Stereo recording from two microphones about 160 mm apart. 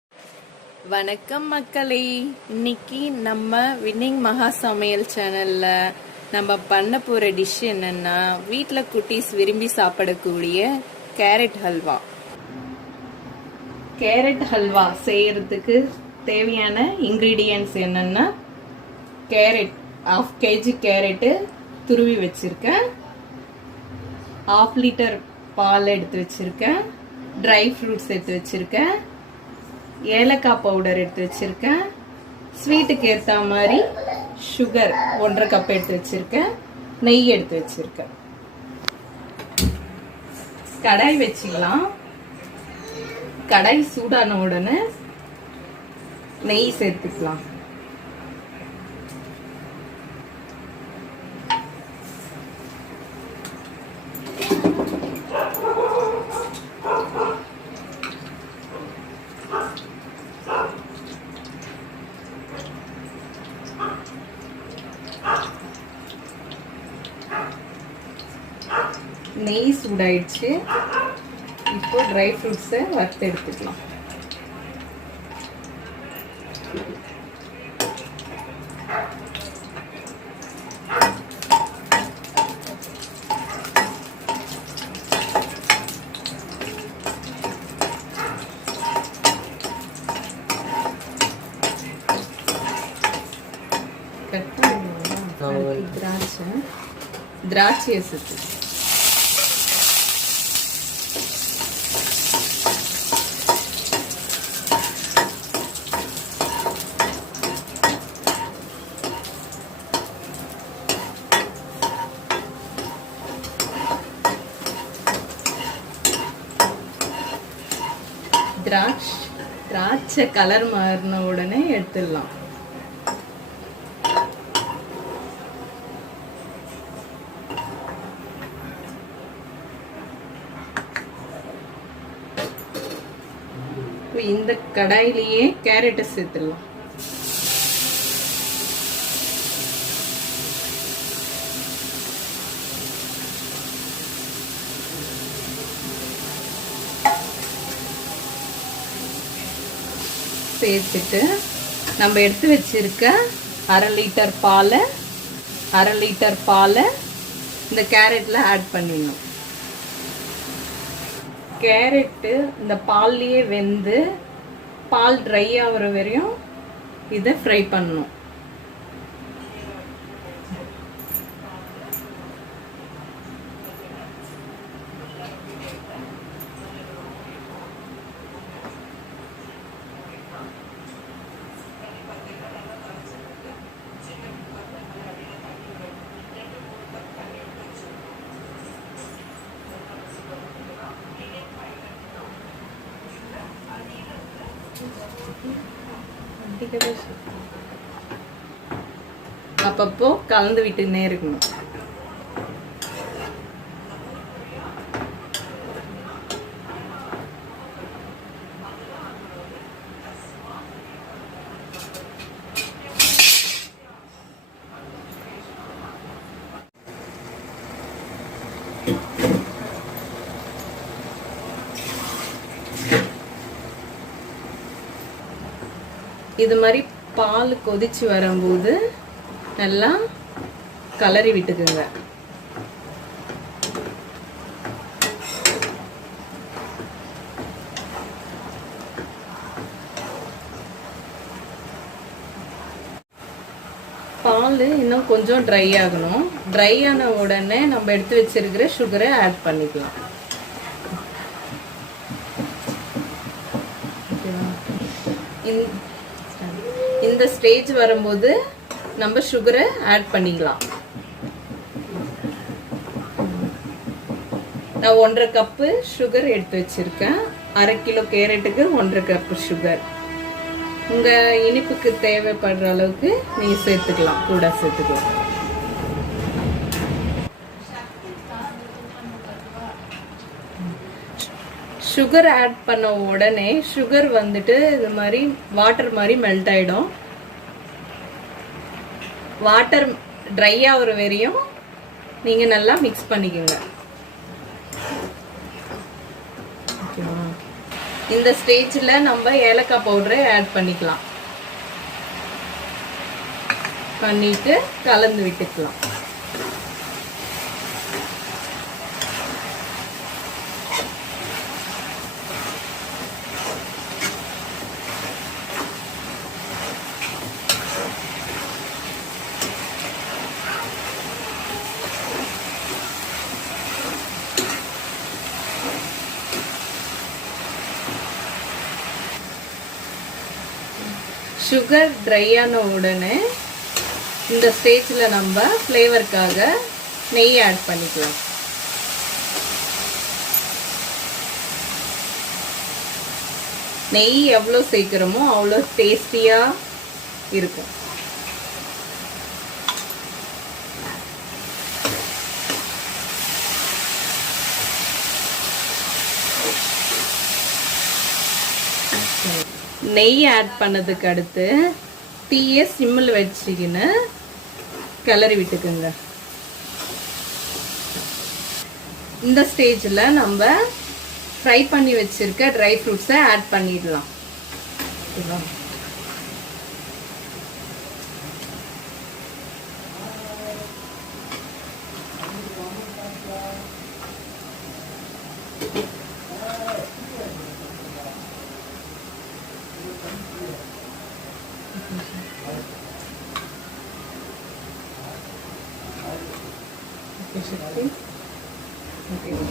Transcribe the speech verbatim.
வணக்கம் மக்களே, இன்னைக்கு நம்ம வின்னிங் மகா சமையல் சேனல்ல நம்ம பண்ண போற டிஷ் என்னன்னா வீட்டில் குட்டீஸ் விரும்பி சாப்பிடக்கூடிய கேரட் ஹல்வா. கேரட் ஹல்வா செய்யறதுக்கு தேவையான இன்கிரீடியன்ட்ஸ் என்னன்னா கேரட் ஹாஃப் கேஜி கேரட்டு துருவி வச்சிருக்கேன், ஹாஃப் லிட்டர் பால் எடுத்து வச்சிருக்கேன், ட்ரை ஃப்ரூட்ஸ் எடுத்து வச்சிருக்கேன், ஏலக்காய் பவுடர் எடுத்து வச்சிருக்கேன், ஸ்வீட்டுக்கு ஏற்ற மாதிரி சுகர் ஒன்றரை கப் எடுத்து வச்சிருக்கேன், நெய் எடுத்து வச்சிருக்கேன். கடாய் வச்சுக்கலாம். கடாய் சூடான உடனே நெய் சேர்த்துக்கலாம். நெய் சூடாயிடுச்சு. இப்போ ட்ரை ஃப்ரூட்ஸை வறுத்து எடுத்துக்கலாம். திராட்சை திராட்சையை சுத்து திராட்சை திராட்சை கலர் மாறின உடனே எடுத்துடலாம். இந்த கடாயிலேயே கேரட்டை சேர்த்துடலாம். சேர்த்துட்டு நம்ம எடுத்து வச்சிருக்க அரை லிட்டர் பாலை அரை லிட்டர் பாலை இந்த கேரட்ல ஆட் பண்ணிடணும். கேரட்டு இந்த பால்லையே வெந்து பால் ட்ரை ஆகிற வரையும் இதை ஃப்ரை பண்ணணும். அப்பப்போ கலந்து விட்டுனே இருக்கணும். இது மாதிரி பால் கொதிச்சு வரும்போது நல்லா கலரி விட்டுக்குங்க. பால் இன்னும் கொஞ்சம் ட்ரை ஆகணும். ட்ரை ஆன உடனே நம்ம எடுத்து வச்சிருக்கிற சுகரை ஆட் பண்ணிக்கலாம். இந்த ஸ்டேஜ் வரும்போது நம்ம சுகரை ஆட் பண்ணிக்கலாம். நான் ஒன்றரை கப்பு சுகர் எடுத்து வச்சிருக்கேன். அரை கிலோ கேரட்டுக்கு ஒன்றரை கப்பு சுகர். உங்க இனிப்புக்கு தேவைப்படுற அளவுக்கு நீங்க சேர்த்துக்கலாம், கூட சேர்த்துக்கலாம். சுகர் ஆட் பண்ண உடனே சுகர் வந்துட்டு இது மாதிரி வாட்டர் மாதிரி மெல்ட் ஆயிடும். வாட்டர் ட்ரை ஆகிற வரையும் நீங்க நல்லா மிக்ஸ் பண்ணிக்கோங்க. இந்த ஸ்டேஜ்ல நம்ம ஏலக்காய் பவுடரை ஆட் பண்ணிக்கலாம். பண்ணிட்டு கலந்து விட்டுக்கலாம். சுகர் ட்ரை ஆன உடனே இந்த ஸ்டேஜ்ல நம்ம ஃப்ளேவருக்காக நெய் ஆட் பண்ணிக்கலாம். நெய் எவ்வளோ சேர்க்கிறோமோ அவ்வளோ டேஸ்டியா இருக்கும். நெய் ஆட் பண்ணதுக்கு அடுத்து தீய சிம்மில் வச்சுக்கின்னு கிளறி விட்டுக்குங்க. இந்த ஸ்டேஜில் நம்ம ஃப்ரை பண்ணி வச்சிருக்க ட்ரை ஃப்ரூட்ஸை ஆட் பண்ணிடலாம். Okay.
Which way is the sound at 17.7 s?
45° right (ahead or behind).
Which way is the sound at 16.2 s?
55° right (ahead or behind).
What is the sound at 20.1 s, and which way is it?
A woman's voice, 40° right (ahead or behind).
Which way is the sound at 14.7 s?
40° right (ahead or behind).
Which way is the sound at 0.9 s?
50° left (ahead or behind).